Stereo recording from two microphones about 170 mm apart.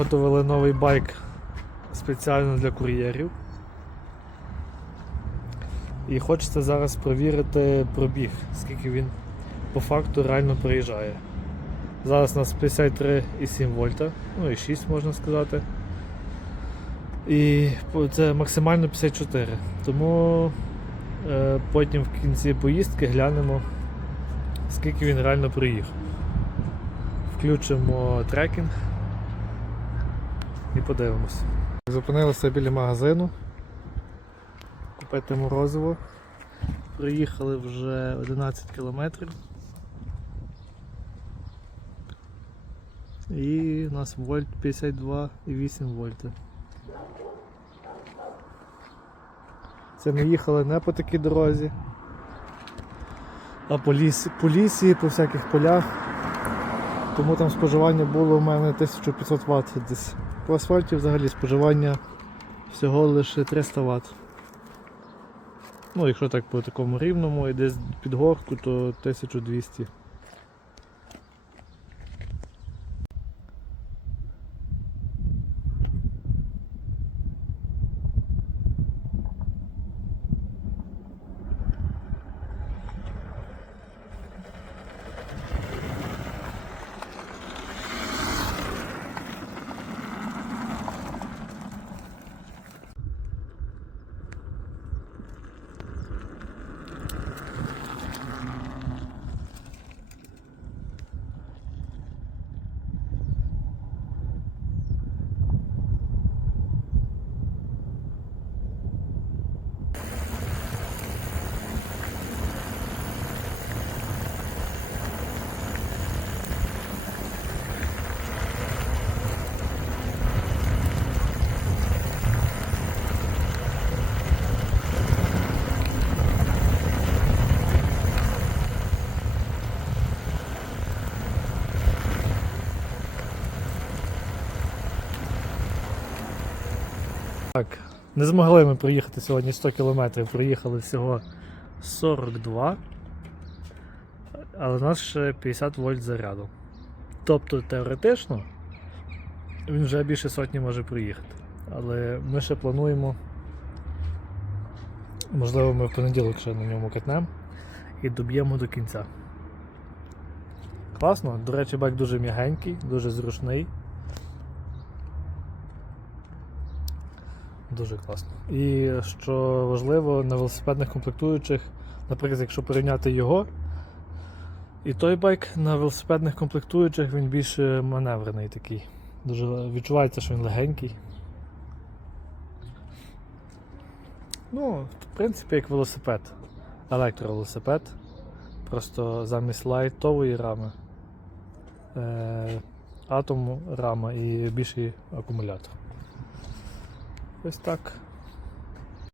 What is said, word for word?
Готували новий байк спеціально для кур'єрів. І хочеться зараз провірити пробіг, скільки він по факту реально проїжджає. Зараз у нас п'ятдесят три і сім вольта, ну і шість можна сказати. І це максимально п'ятдесят чотири. Тому е, потім в кінці поїздки глянемо, скільки він реально проїхав. Включимо трекінг і подивимося. Зупинилися біля магазину купити морозиво. Проїхали вже одинадцять кілометрів. І у нас вольт п'ятдесят два і вісім вольта. Це ми їхали не по такій дорозі, а по лісі, по лісі, по всяких полях. Тому там споживання було у мене тисяча п'ятсот ватт десь. По асфальті взагалі споживання всього лише триста ватт. Ну, якщо так по такому рівному і десь під горку, то тисяча двісті. Так, не змогли ми проїхати сьогодні сто кілометрів, проїхали всього сорок два, але у нас ще п'ятдесят вольт заряду. Тобто теоретично він вже більше сотні може проїхати. Але ми ще плануємо, можливо ми в понеділок ще на ньому катнемо і доб'ємо до кінця. Класно, до речі, байк дуже м'ягенький, дуже зручний. Дуже класно. І що важливо, на велосипедних комплектуючих, наприклад, якщо порівняти його і той байк, на велосипедних комплектуючих він більш маневрений такий. Дуже відчувається, що він легенький. Ну, в принципі, як велосипед, електровелосипед, просто замість лайтової рами е- атом рама і більший акумулятор. Ось так.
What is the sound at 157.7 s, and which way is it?
Speech, 15° left (ahead or behind).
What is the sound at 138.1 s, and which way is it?
Speech, 15° left (ahead or behind).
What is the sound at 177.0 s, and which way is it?
Speech, 20° left (ahead or behind).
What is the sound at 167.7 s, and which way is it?
Speech, 20° left (ahead or behind).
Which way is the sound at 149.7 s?
5° left (ahead or behind).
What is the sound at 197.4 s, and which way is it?
Speech, 15° left (ahead or behind).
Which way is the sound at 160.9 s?
15° left (ahead or behind).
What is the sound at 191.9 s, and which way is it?
Speech, 20° left (ahead or behind).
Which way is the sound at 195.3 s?
30° left (ahead or behind).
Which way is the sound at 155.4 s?
20° left (ahead or behind).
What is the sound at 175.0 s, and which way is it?
Speech, 10° left (ahead or behind).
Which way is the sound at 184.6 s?
15° left (ahead or behind).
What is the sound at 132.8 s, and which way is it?
Vehicle, centre (ahead or behind).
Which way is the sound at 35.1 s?
15° left (ahead or behind).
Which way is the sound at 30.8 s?
10° left (ahead or behind).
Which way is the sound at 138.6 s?
30° left (ahead or behind).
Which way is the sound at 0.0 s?
10° left (ahead or behind).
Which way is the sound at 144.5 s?
15° left (ahead or behind).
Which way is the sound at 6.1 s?
10° left (ahead or behind).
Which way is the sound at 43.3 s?
10° left (ahead or behind).